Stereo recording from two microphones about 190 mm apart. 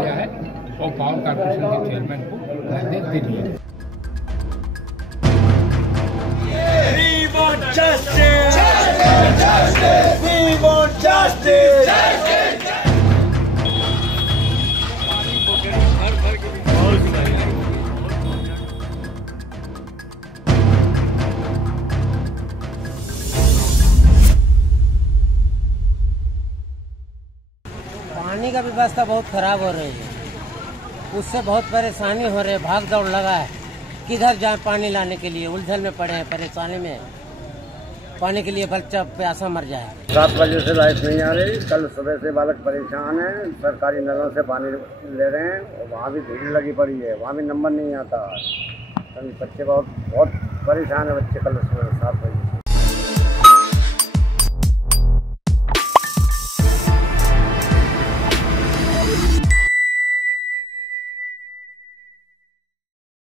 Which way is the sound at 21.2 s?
Centre (ahead or behind).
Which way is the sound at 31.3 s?
30° right (ahead or behind).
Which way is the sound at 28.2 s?
35° right (ahead or behind).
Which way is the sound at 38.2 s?
35° right (ahead or behind).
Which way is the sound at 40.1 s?
15° right (ahead or behind).